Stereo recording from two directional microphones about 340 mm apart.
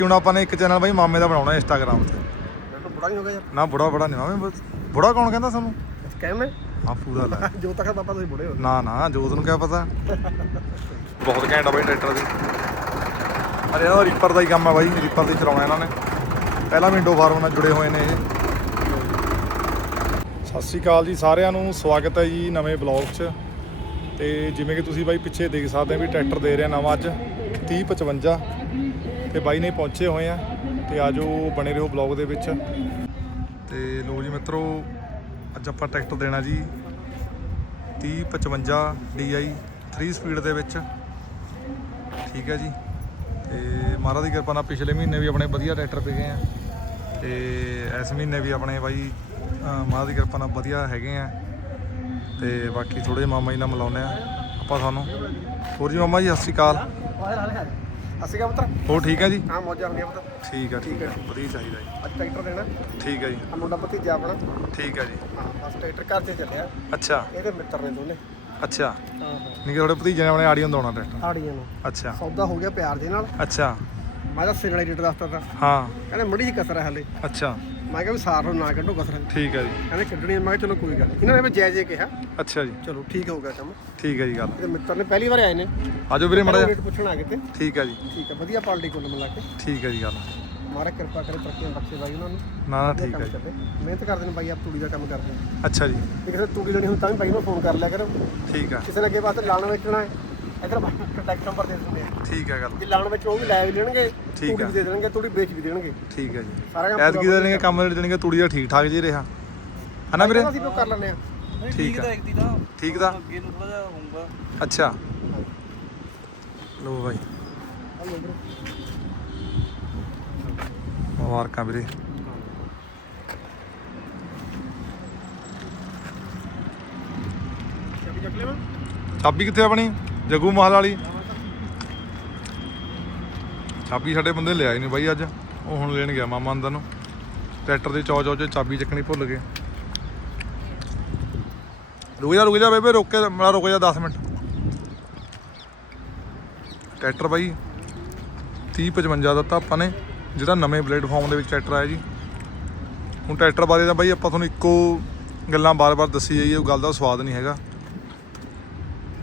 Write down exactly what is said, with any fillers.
ਹੁਣ ਆਪਾਂ ਨੇ ਇੱਕ ਚੈਨਲ ਬਾਈ ਮਾਮੇ ਦਾ ਬਣਾਉਣਾ ਇੰਸਟਾਗ੍ਰਾਮ ਤੇ। ਬੁੜਾ ਨਹੀਂ ਹੋ ਗਿਆ ਯਾਰ। ਨਾ ਬੁੜਾ ਬੜਾ ਨਹੀਂ ਮਾਮੇ, ਬੁੜਾ ਕੌਣ ਕਹਿੰਦਾ ਸਾਨੂੰ? ਕਹਿ ਹਾਂ ਪੂਰਾ ਲੈ ਜੋ ਤੱਕ ਪਾਪਾ ਤੁਸੀਂ ਬੁੜੇ ਹੋ। ਨਾ ਨਾ ਜੋਤ ਨੂੰ ਕਿਆ ਪਤਾ। ਬਹੁਤ ਘੈਂਟ ਆ ਬਾਈ ਟਰੈਕਟਰ ਦੀ। ਅਰੇ ਇਹਦਾ ਰੀਪਰ ਦਾ ਹੀ ਕੰਮ ਆ ਬਾਈ, ਰੀਪਰ ਦੀ ਚਲਾਉਣਾ ਇਹਨਾਂ ਨੇ। ਪਹਿਲਾਂ ਵਿੰਡੋ ਫਾਰਮ ਨਾਲ ਜੁੜੇ ਹੋਏ ਨੇ ਇਹ। ਸਤਿ ਸ਼੍ਰੀ ਅਕਾਲ ਜੀ ਸਾਰਿਆਂ ਨੂੰ, ਸਵਾਗਤ ਹੈ ਜੀ ਨਵੇਂ ਬਲੌਗ 'ਚ। ਤੇ ਜਿਵੇਂ ਕਿ ਤੁਸੀਂ ਬਾਈ ਪਿੱਛੇ ਦੇਖ ਸਕਦੇ ਵੀ ਟਰੈਕਟਰ ਦੇ ਰਿਹਾ ਨਵਾਂ ਅੱਜ ਤੀਹ ਪਚਵੰਜਾ, ਤੇ ਬਾਈ ਨੇ ਪਹੁੰਚੇ ਹੋਏ ਆ। ਤੇ ਆਜੋ ਬਣੇ ਰਹੋ ਬਲੌਗ ਦੇ ਵਿੱਚ। ਤੇ ਲੋ ਜੀ ਮਿੱਤਰੋ, ਅੱਜ ਆਪਾਂ ਟਰੈਕਟਰ ਦੇਣਾ ਜੀ ਤੀਹ ਪਚਵੰਜਾ ਡੀ ਆਈ ਥ੍ਰੀ ਸਪੀਡ ਦੇ ਵਿੱਚ, ਠੀਕ ਹੈ ਜੀ। ਤੇ ਮਹਾਰਾਜ ਦੀ ਕਿਰਪਾ ਨਾਲ ਪਿਛਲੇ ਮਹੀਨੇ ਵੀ ਆਪਣੇ ਵਧੀਆ ਟਰੈਕਟਰ ਵਿਕੇ ਆ, ਤੇ ਇਸ ਮਹੀਨੇ ਵੀ ਆਪਣੇ ਬਾਈ ਮਹਾਰਾਜ ਦੀ ਕਿਰਪਾ ਨਾਲ ਵਧੀਆ ਹੈਗੇ ਆ। ਤੇ ਬਾਕੀ ਥੋੜ੍ਹੇ ਜਿਹੇ ਮਾਮਾ ਜੀ ਨਾਲ ਮਿਲਾਉਂਦੇ ਆ ਆਪਾਂ ਤੁਹਾਨੂੰ। ਹੋਰ ਜੀ ਮਾਮਾ ਜੀ ਸਤਿ ਸ਼੍ਰੀ ਅਕਾਲ। ਸਤਿ ਸ਼੍ਰੀ ਅਕਾਲ ਪੁੱਤਰ। ਹੋਰ ਠੀਕ ਹੈ ਜੀ? ਹਾਂ ਮੌਜਾਂ ਹੁੰਦੀਆਂ ਪੁੱਤਰ। ਠੀਕ ਹੈ ਠੀਕ ਹੈ, ਵਧੀਆ ਚਾਹੀਦਾ ਜੀ। ਅੱਜ ਟਰੈਕਟਰ ਦੇਣਾ। ਠੀਕ ਹੈ ਜੀ। ਆ ਮੁੰਡਾ ਭਤੀਜਾ ਆਪਣਾ। ਠੀਕ ਹੈ ਜੀ। ਹਾਂ ਬਸ ਟਰੈਕਟਰ ਘਰ 'ਚ ਚੱਲਿਆ। ਅੱਛਾ। ਇਹਦੇ ਮਿੱਤਰ ਨੇ ਦੋਨੇ। ਅੱਛਾ। ਹਾਂ ਹਾਂ। ਨਹੀਂ ਤੁਹਾਡੇ ਭਤੀਜੇ ਨੇ ਆਪਣੇ ਆੜੀਆਂ ਨੂੰ ਦੋਣਾ ਟਰੈਕਟਰ। ਆੜੀਆਂ ਨੂੰ। ਅੱਛਾ। ਸੌਦਾ ਹੋ ਗਿਆ ਪਿਆਰ ਦੇ ਨਾਲ। ਅੱਛਾ। ਮੈਂ ਤਾਂ ਸਿਰ ਵਾਲੀ ਰੇਟ ਦੱਸਤਾ ਤਾ। ਹਾਂ। ਕਹਿੰਦੇ ਮੜੀ ਜਿਹੀ ਕਸਰ ਹੈ ਹਾਲੇ। ਅੱਛਾ। ਮੈਂ ਕਿਹਾ ਵੀ ਸਾਰ ਨੂੰ ਨਾ ਕੱਢੋ ਕਸਰ। ਠੀਕ ਹੈ ਜੀ। ਕਹਿੰਦੇ ਕੱਢਣੀ। ਮੈਂ ਕਿਹਾ ਚਲੋ ਕੋਈ ਗੱਲ ਨਹੀਂ। ਇਹਨਾਂ ਨੇ ਵੀ ਜੈ ਜੈ ਕਿਹਾ। ਅੱਛਾ ਜੀ। ਚਲੋ ਠੀਕ ਹੋ ਗਿਆ ਕੰਮ। ਠੀਕ ਹੈ ਜੀ ਗੱਲ। ਇਹਦੇ ਮਿੱਤਰ ਨੇ ਪਹਿਲੀ ਵਾਰ ਆਏ ਨੇ। ਆਜੋ ਵੀਰੇ ਮੜਾ ਰੇਟ ਪੁੱਛਣ ਆ ਗਏ ਤੇ। ਠੀਕ ਹੈ ਜੀ। ਠੀਕ ਹੈ, ਵਧੀਆ ਪਾਲਟੀ ਕੋਲ ਮਿਲਾ ਕੇ। ਠੀਕ ਹੈ ਜੀ ਗੱਲ। ਮਾਰਾ ਕਿਰਪਾ ਕਰੇ ਤਰੱਕੀਆਂ ਬਖਸ਼ੇ ਬਾਈ ਉਹਨਾਂ ਨੂੰ। ਨਾ ਨਾ ਠੀਕ ਹੈ ਜੀ। ਮਿਹਨਤ ਕਰਦੇ ਨੇ ਬਾਈ, ਆਪ ਤੂੜੀ ਦਾ ਕੰਮ ਕਰਦੇ ਨੇ। ਅੱਛਾ ਜੀ। ਜੇ ਕਿਸੇ ਤੂੜੀ ਲੈਣੀ ਹੋਵੇ ਤਾਂ ਵੀ ਬਾਈ ਨੂੰ ਫੋਨ ਕਰ ਲਿਆ ਕਰੋ। ਠੀਕ ਹੈ। ਕਿਸੇ ਨੇ ਅੱਗੇ ਵਾਸਤੇ ਲਾਣ ਵੇਚਣਾ ਹੈ ਇੱਧਰ ਕੰਟੈਕਟ ਨੰਬਰ ਦੇ ਦਿੰਦੇ ਆ। ਠੀਕ ਹੈ ਗੱਲ। ਜੇ ਲਾਣ ਵਿੱਚ ਉਹ ਵੀ ਲੈ ਵੀ ਲੈਣਗੇ, ਤੂੜੀ ਵੀ ਦੇ ਦੇਣਗੇ, ਤੂੜੀ ਵੇਚ ਵੀ ਦੇਣਗੇ। ਠੀਕ ਹੈ ਜੀ। ਸਾਰਾ ਕੰਮ ਐਤਕੀ ਦੇ ਦੇਣਗੇ, ਕੰਮ ਦੇ ਦੇਣਗੇ। ਤੂੜੀ ਦਾ ਠੀਕ ਠਾਕ ਜੀ ਰਿਹਾ ਹੈ ਨਾ ਵੀਰੇ? ਅਸੀਂ ਕਰ ਲੈਂਦੇ ਆ। ਠੀਕ ਹੈ ਠੀਕ ਦਾ ਅੱਗੇ ਨੂੰ ਥੋੜਾ ਜਿਹਾ ਹੋਊਗਾ। ਅੱਛਾ ਲੋ ਬਾਈ, ਮੁਬਾਰਕਾਂ ਵੀਰੇ। ਚਾਬੀ ਕਿੱਥੇ ਆਪਣੀ? ਜੱਗੂ ਮਹਲ ਵਾਲੀ ਚਾਬੀ ਸਾਡੇ ਬੰਦੇ ਲਿਆਏ ਨਹੀਂ ਬਾਈ ਅੱਜ। ਉਹ ਹੁਣ ਲੈਣ ਗਿਆ ਮਾਮਾ ਅੰਦਰ ਨੂੰ। ਟਰੈਕਟਰ ਦੇ ਚੌ ਚੌ 'ਚ ਚਾਬੀ ਚੱਕਣੀ ਭੁੱਲ ਗਏ। ਰੁਕ ਜਾ ਰੁਕ ਜਾ ਬੇਬੇ, ਰੁਕ ਕੇ ਮੇਰਾ ਰੁਕ ਜਾ ਦਸ ਮਿੰਟ। ਟਰੈਕਟਰ ਬਾਈ ਤੀਹ ਪਚਵੰਜਾ ਦਿੱਤਾ ਆਪਾਂ ਨੇ, ਜਿਹੜਾ ਨਵੇਂ ਪਲੇਟਫਾਰਮ ਦੇ ਵਿੱਚ ਟਰੈਕਟਰ ਆਇਆ ਜੀ। ਹੁਣ ਟਰੈਕਟਰ ਬਾਰੇ ਤਾਂ ਬਾਈ ਆਪਾਂ ਤੁਹਾਨੂੰ ਇੱਕੋ ਗੱਲਾਂ ਬਾਰ ਬਾਰ ਦੱਸੀ ਜਾਈਏ, ਉਹ ਗੱਲ ਦਾ ਸਵਾਦ ਨਹੀਂ ਹੈਗਾ।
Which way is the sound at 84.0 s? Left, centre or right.
Centre.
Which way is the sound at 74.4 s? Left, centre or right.
Centre.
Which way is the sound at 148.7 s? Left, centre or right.
Centre.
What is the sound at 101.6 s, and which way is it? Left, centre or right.
Speech, centre.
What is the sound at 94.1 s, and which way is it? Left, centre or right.
Speech, centre.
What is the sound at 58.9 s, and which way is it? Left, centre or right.
Speech, centre.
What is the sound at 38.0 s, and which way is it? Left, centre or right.
Speech, centre.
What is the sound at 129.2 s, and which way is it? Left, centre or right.
A man's voice, centre.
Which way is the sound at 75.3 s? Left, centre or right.
Centre.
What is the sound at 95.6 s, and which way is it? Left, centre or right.
Speech, centre.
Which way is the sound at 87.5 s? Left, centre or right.
Centre.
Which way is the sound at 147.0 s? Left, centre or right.
Centre.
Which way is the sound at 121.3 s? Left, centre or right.
Centre.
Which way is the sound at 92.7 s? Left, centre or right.
Centre.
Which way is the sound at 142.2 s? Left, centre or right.
Centre.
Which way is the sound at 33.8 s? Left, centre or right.
Centre.